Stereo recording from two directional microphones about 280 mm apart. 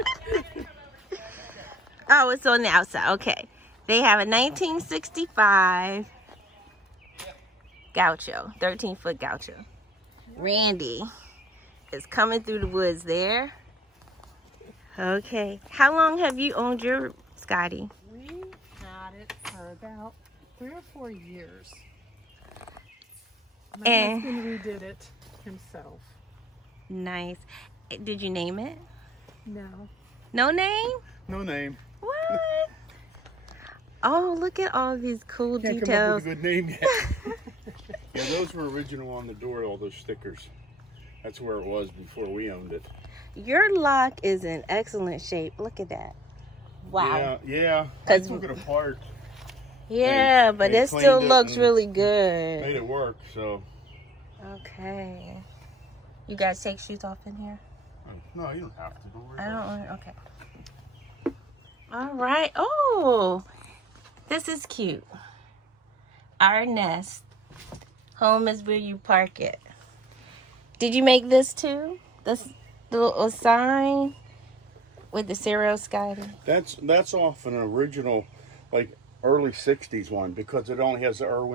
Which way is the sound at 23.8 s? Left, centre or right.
Centre.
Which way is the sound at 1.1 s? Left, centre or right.
Centre.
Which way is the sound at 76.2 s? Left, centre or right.
Right.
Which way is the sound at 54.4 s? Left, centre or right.
Centre.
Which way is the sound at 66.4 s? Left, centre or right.
Right.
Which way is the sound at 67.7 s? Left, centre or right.
Centre.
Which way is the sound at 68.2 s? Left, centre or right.
Right.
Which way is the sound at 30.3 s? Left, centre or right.
Centre.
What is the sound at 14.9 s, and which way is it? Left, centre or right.
Speech, centre.